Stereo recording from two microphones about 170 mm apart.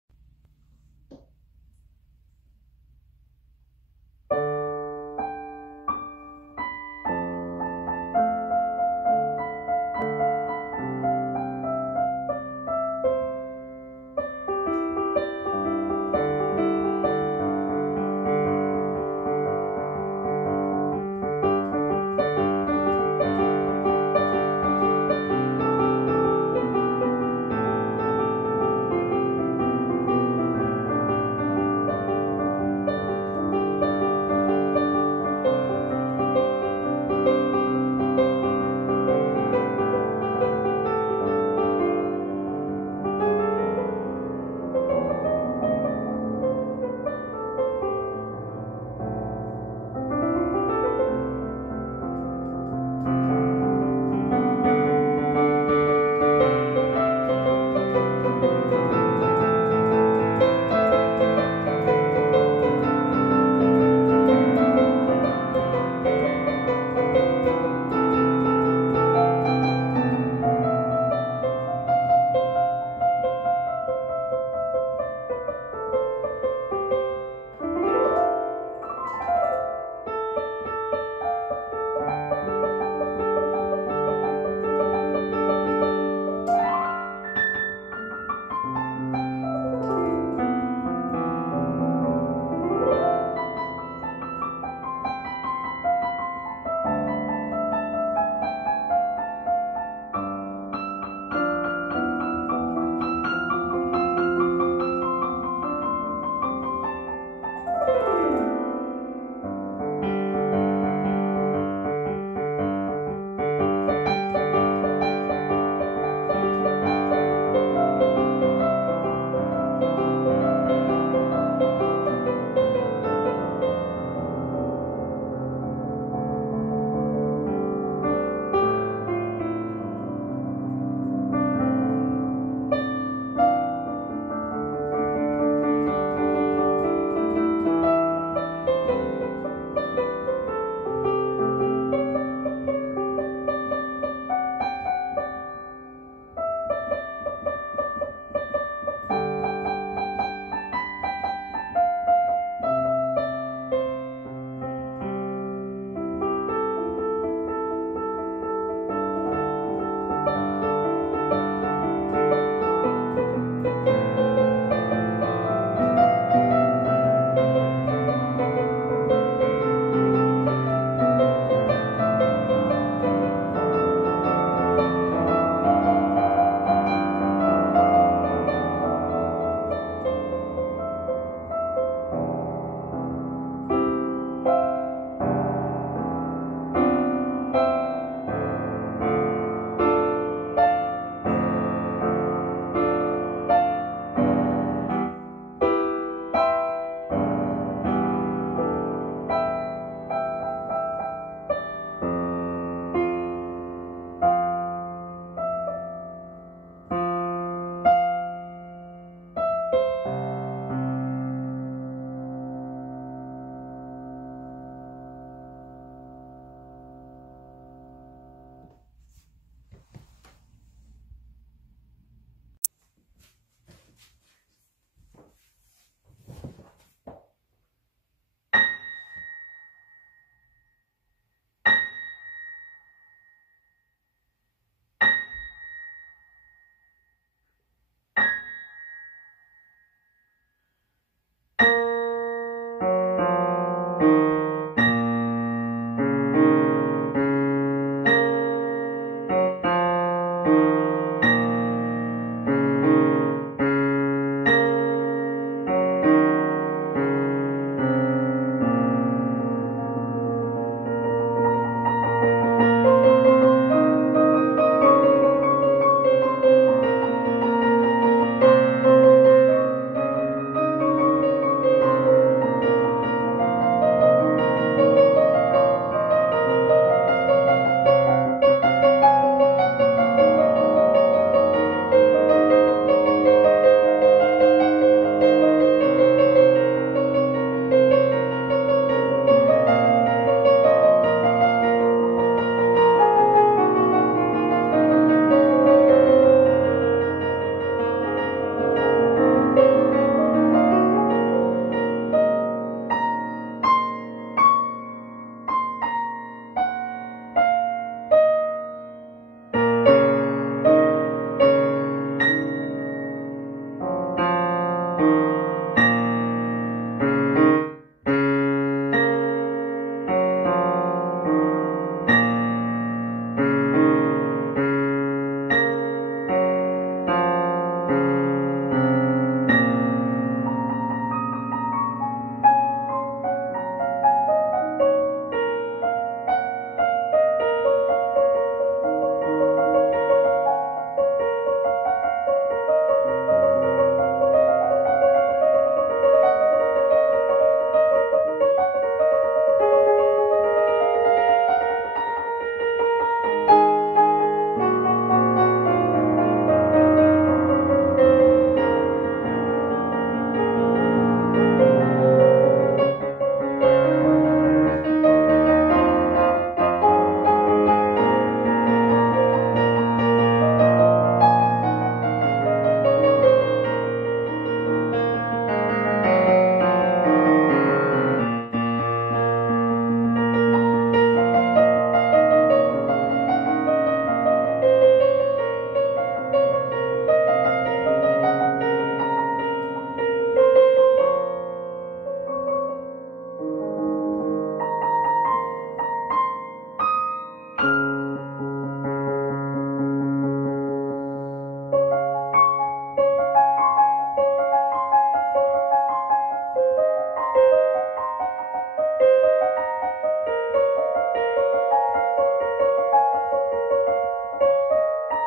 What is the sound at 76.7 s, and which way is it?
Music, 30° left (ahead or behind).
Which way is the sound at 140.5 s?
20° left (ahead or behind).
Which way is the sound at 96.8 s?
15° left (ahead or behind).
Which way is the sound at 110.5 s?
35° left (ahead or behind).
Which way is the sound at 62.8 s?
20° left (ahead or behind).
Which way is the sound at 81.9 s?
30° left (ahead or behind).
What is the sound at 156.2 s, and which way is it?
Music, 35° left (ahead or behind).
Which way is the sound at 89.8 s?
25° left (ahead or behind).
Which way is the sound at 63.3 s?
40° left (ahead or behind).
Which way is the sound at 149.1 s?
35° left (ahead or behind).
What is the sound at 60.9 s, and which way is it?
Music, 35° left (ahead or behind).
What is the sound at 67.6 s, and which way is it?
Music, 25° left (ahead or behind).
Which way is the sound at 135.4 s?
40° left (ahead or behind).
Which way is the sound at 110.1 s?
50° left (ahead or behind).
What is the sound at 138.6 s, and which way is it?
Music, 30° left (ahead or behind).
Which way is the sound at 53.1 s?
40° left (ahead or behind).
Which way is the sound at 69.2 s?
35° left (ahead or behind).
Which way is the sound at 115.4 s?
35° left (ahead or behind).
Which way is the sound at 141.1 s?
35° left (ahead or behind).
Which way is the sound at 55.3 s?
35° left (ahead or behind).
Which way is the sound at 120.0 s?
30° left (ahead or behind).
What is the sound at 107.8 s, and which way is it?
Music, 30° left (ahead or behind).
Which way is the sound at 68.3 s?
40° left (ahead or behind).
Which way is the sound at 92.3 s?
30° left (ahead or behind).